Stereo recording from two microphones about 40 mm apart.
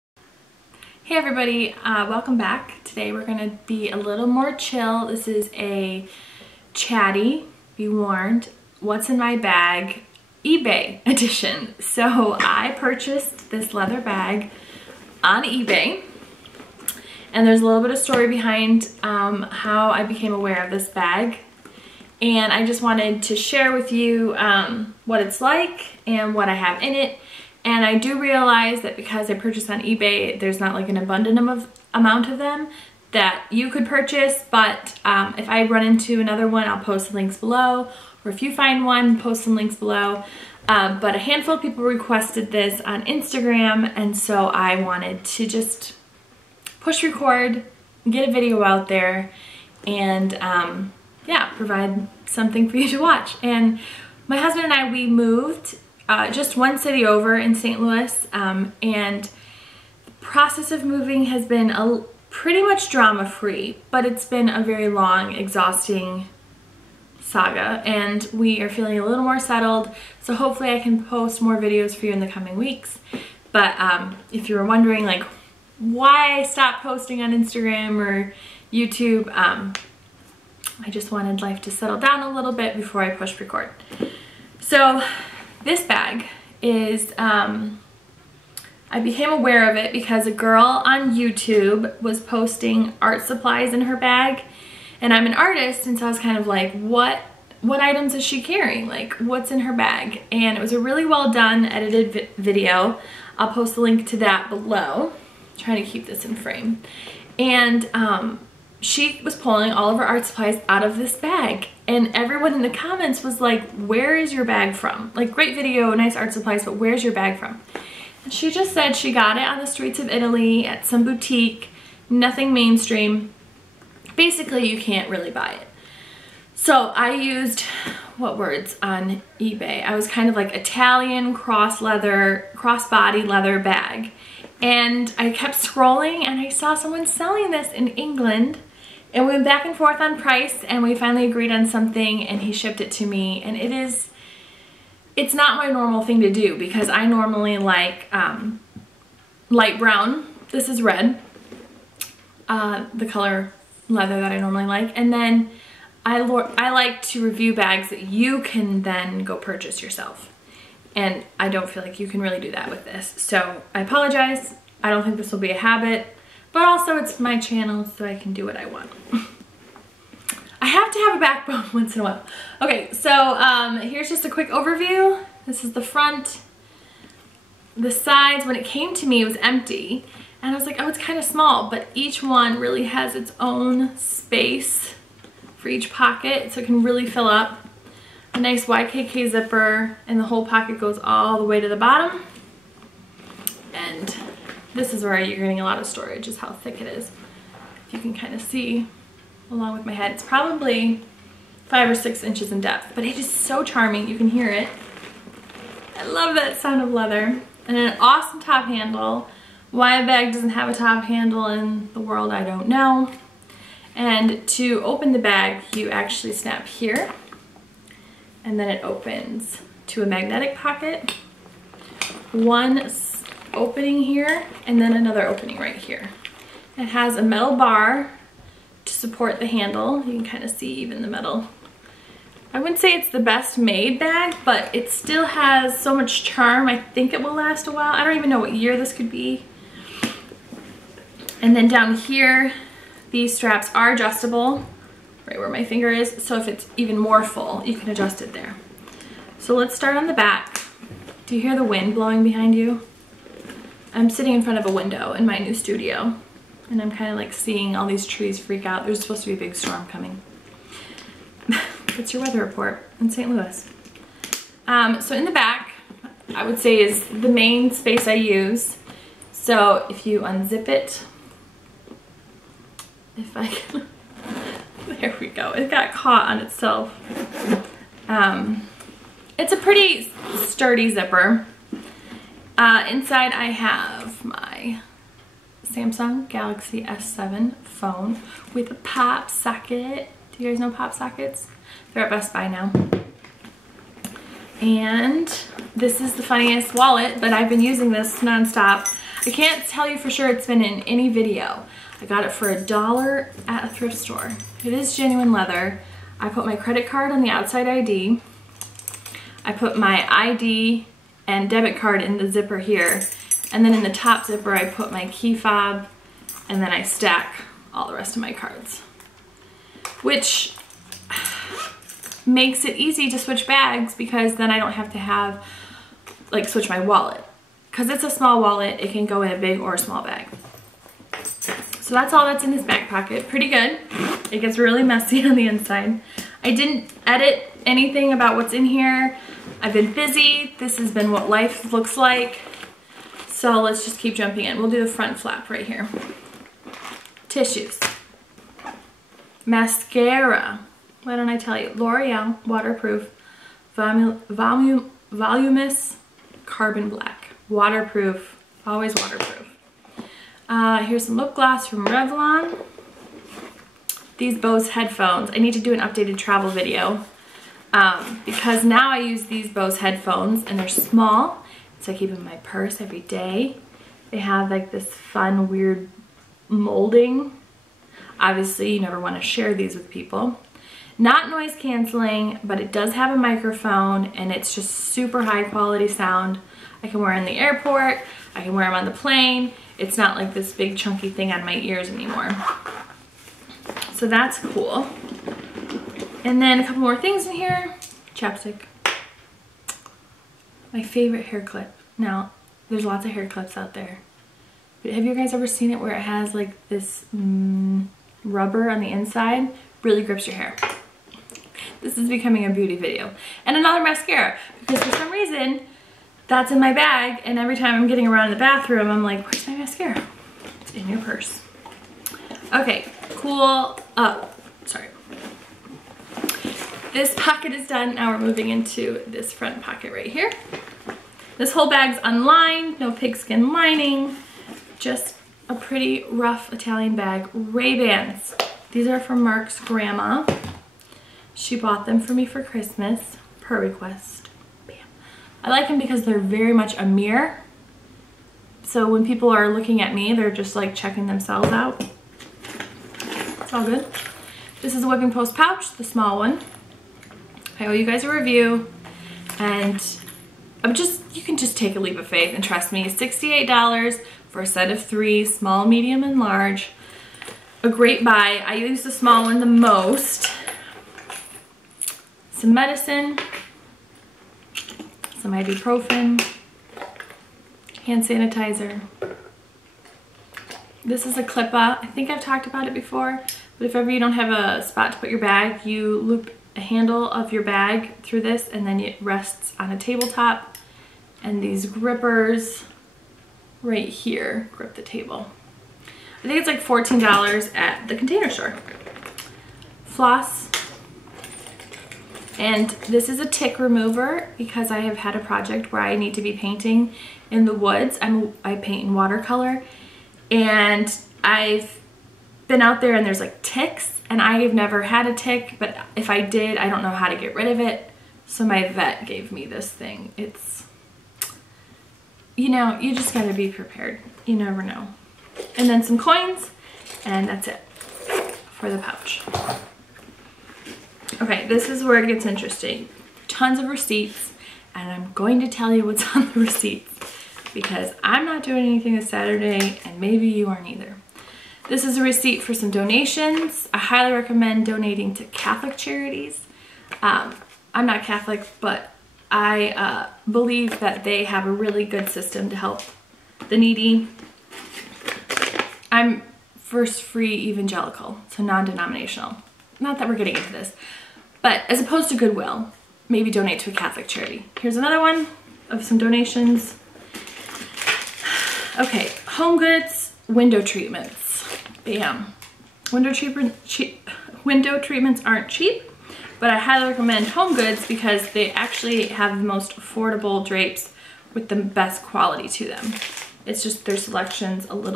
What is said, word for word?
Hey everybody, uh, welcome back. Today we're going to be a little more chill. This is a chatty, be warned, what's in my bag eBay edition. So I purchased this leather bag on eBay, and there's a little bit of story behind um, how I became aware of this bag. And I just wanted to share with you um, what it's like and what I have in it. And I do realize that because I purchased on eBay, there's not like an abundant of, amount of them that you could purchase. But um, if I run into another one, I'll post the links below. Or if you find one, post some links below. Um, but a handful of people requested this on Instagram, and so I wanted to just push record, get a video out there, and um, yeah, provide something for you to watch. And my husband and I, we moved Uh, just one city over in Saint Louis, um, and the process of moving has been a, pretty much drama-free, but it's been a very long, exhausting saga, and we are feeling a little more settled, so hopefully I can post more videos for you in the coming weeks. But um, if you were wondering like why I stopped posting on Instagram or YouTube, um, I just wanted life to settle down a little bit before I pushed record. So this bag is, um, I became aware of it because a girl on YouTube was posting art supplies in her bag, and I'm an artist, and so I was kind of like, what what items is she carrying? Like, what's in her bag? And it was a really well done edited vi video. I'll post a link to that below. I'm trying to keep this in frame. And um, she was pulling all of her art supplies out of this bag, and everyone in the comments was like, where is your bag from? Like, great video, nice art supplies, but where's your bag from? And she just said she got it on the streets of Italy at some boutique, nothing mainstream. Basically, you can't really buy it. So I used, what words on eBay? I was kind of like Italian cross leather, crossbody leather bag. And I kept scrolling and I saw someone selling this in England. And we went back and forth on price, and we finally agreed on something, and he shipped it to me. And it is, it's not my normal thing to do because I normally like um, light brown. This is red, uh, the color leather that I normally like. And then I, I like to review bags that you can then go purchase yourself. And I don't feel like you can really do that with this. So I apologize. I don't think this will be a habit. But also it's my channel, so I can do what I want. I have to have a backbone once in a while. Okay, so um, here's just a quick overview. This is the front. The sides, when it came to me, it was empty. And I was like, oh, it's kind of small, but each one really has its own space for each pocket, so it can really fill up. A nice Y K K zipper, and the whole pocket goes all the way to the bottom. And this is where you're getting a lot of storage, is how thick it is. You can kind of see along with my head. It's probably five or six inches in depth, but it is so charming. You can hear it. I love that sound of leather. And an awesome top handle. Why a bag doesn't have a top handle in the world, I don't know. And to open the bag, you actually snap here, and then it opens to a magnetic pocket. One opening here, and then another opening right here. It has a metal bar to support the handle. You can kind of see even the metal. I wouldn't say it's the best made bag, but it still has so much charm. I think it will last a while. I don't even know what year this could be. And then down here, these straps are adjustable, right where my finger is, so if it's even more full, you can adjust it there. So let's start on the back. Do you hear the wind blowing behind you? I'm sitting in front of a window in my new studio, and I'm kind of like seeing all these trees freak out. There's supposed to be a big storm coming. That's your weather report in Saint Louis. Um, so in the back, I would say is the main space I use. So if you unzip it, if I can, there we go. It got caught on itself. Um, it's a pretty sturdy zipper. Uh, inside I have my Samsung Galaxy S seven phone with a pop socket. Do you guys know pop sockets? They're at Best Buy now. And this is the funniest wallet, but I've been using this nonstop. I can't tell you for sure it's been in any video. I got it for a dollar at a thrift store. It is genuine leather. I put my credit card on the outside I D. I put my I D and debit card in the zipper here. And then in the top zipper, I put my key fob, and then I stack all the rest of my cards, which makes it easy to switch bags because then I don't have to have, like, switch my wallet. Because it's a small wallet, it can go in a big or a small bag. So that's all that's in this back pocket. Pretty good. It gets really messy on the inside. I didn't edit anything about what's in here. I've been busy. This has been what life looks like. So let's just keep jumping in. We'll do the front flap right here. Tissues. Mascara. Why don't I tell you? L'Oreal Waterproof Volum Volum Voluminous Carbon Black. Waterproof. Always waterproof. Uh, here's some lip gloss from Revlon. These Bose headphones. I need to do an updated travel video um, because now I use these Bose headphones and they're small, so I keep them in my purse every day. They have like this fun, weird molding. Obviously, you never want to share these with people. Not noise canceling, but it does have a microphone and it's just super high quality sound. I can wear it in the airport. I can wear them on the plane. It's not like this big chunky thing on my ears anymore. So that's cool. And then a couple more things in here. Chapstick. My favorite hair clip. Now, there's lots of hair clips out there. But have you guys ever seen it where it has like this mm, rubber on the inside? Really grips your hair. This is becoming a beauty video. And another mascara, because for some reason, that's in my bag, and every time I'm getting around in the bathroom, I'm like, where's my mascara? It's in your purse. Okay, cool. Oh, sorry. This pocket is done. Now we're moving into this front pocket right here. This whole bag's unlined, no pigskin lining, just a pretty rough Italian bag. Ray-Bans. These are from Mark's grandma. She bought them for me for Christmas, per request. I like them because they're very much a mirror. So when people are looking at me, they're just like checking themselves out. It's all good. This is a Whipping Post pouch, the small one. I owe you guys a review. And I'm just, you can just take a leap of faith and trust me. sixty-eight dollars for a set of three, small, medium, and large. A great buy. I use the small one the most. Some medicine. Some ibuprofen, hand sanitizer. This is a Clipa. I think I've talked about it before, but if ever you don't have a spot to put your bag, you loop a handle of your bag through this and then it rests on a tabletop, and these grippers right here grip the table. I think it's like fourteen dollars at the Container Store. Floss. And this is a tick remover because I have had a project where I need to be painting in the woods. I'm, I paint in watercolor, and I've been out there and there's like ticks, and I've never had a tick, but if I did, I don't know how to get rid of it. So my vet gave me this thing. It's, you know, you just gotta be prepared. You never know. And then some coins, and that's it for the pouch. Okay, this is where it gets interesting. Tons of receipts, and I'm going to tell you what's on the receipts because I'm not doing anything this Saturday, and maybe you aren't either. This is a receipt for some donations. I highly recommend donating to Catholic charities. Um, I'm not Catholic, but I uh, believe that they have a really good system to help the needy. I'm first free evangelical, so non-denominational. Not that we're getting into this, but as opposed to Goodwill, maybe donate to a Catholic charity. Here's another one of some donations. Okay, Home Goods window treatments. Bam. Window treatment, cheap. Window treatments aren't cheap, but I highly recommend Home Goods because they actually have the most affordable drapes with the best quality to them. It's just their selection's a little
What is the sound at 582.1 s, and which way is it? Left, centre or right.
Speech, centre.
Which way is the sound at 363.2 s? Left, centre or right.
Centre.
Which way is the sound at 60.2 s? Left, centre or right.
Centre.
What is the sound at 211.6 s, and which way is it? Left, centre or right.
Speech, centre.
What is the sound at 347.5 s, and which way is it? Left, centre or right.
A woman's voice, centre.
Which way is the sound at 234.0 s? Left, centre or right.
Centre.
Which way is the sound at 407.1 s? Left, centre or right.
Left.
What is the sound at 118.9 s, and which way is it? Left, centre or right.
A woman's voice, centre.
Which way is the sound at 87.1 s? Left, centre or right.
Centre.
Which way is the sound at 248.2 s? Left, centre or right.
Centre.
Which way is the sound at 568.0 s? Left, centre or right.
Centre.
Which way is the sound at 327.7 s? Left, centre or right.
Centre.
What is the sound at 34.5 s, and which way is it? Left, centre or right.
A woman's voice, centre.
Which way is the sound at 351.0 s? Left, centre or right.
Centre.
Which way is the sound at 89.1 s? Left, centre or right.
Centre.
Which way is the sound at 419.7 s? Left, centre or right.
Centre.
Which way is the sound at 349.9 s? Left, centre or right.
Centre.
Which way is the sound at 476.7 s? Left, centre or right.
Centre.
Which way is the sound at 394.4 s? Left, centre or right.
Centre.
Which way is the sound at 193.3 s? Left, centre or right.
Centre.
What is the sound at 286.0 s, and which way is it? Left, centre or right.
Speech, centre.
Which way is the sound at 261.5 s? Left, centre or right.
Centre.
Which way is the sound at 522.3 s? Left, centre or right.
Centre.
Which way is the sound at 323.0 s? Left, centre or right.
Centre.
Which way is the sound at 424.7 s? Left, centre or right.
Centre.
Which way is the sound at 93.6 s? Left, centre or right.
Centre.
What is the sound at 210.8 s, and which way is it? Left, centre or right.
A woman's voice, left.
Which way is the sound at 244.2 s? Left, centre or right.
Left.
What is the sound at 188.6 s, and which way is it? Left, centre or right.
A woman's voice, centre.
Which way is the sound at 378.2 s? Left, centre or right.
Centre.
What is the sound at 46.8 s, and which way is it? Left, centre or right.
A woman's voice, centre.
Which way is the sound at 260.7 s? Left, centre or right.
Centre.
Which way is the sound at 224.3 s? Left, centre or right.
Centre.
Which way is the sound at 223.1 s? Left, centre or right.
Centre.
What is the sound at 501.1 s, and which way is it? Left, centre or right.
Sewing machine, centre.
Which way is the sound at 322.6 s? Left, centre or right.
Centre.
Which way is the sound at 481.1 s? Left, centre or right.
Centre.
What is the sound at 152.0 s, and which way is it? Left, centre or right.
Tick-tock, centre.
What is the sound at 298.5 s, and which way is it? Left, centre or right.
Speech, centre.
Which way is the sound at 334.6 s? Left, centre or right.
Centre.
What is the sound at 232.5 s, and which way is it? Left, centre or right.
A woman's voice, left.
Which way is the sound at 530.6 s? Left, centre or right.
Centre.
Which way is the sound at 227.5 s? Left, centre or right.
Centre.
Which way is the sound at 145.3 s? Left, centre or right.
Centre.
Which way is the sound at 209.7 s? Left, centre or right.
Centre.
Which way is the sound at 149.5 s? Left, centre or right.
Centre.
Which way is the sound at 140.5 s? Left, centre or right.
Centre.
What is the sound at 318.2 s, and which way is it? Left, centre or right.
Speech, centre.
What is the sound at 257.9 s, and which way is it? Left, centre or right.
A woman's voice, centre.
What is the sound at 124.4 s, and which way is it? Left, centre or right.
A woman's voice, centre.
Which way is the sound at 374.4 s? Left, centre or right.
Centre.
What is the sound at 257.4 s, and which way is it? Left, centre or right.
Speech, centre.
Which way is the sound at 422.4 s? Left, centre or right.
Centre.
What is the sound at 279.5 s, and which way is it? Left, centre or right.
Speech, centre.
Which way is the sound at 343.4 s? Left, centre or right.
Centre.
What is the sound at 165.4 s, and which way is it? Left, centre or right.
A woman's voice, centre.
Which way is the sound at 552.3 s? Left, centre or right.
Centre.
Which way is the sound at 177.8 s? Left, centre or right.
Centre.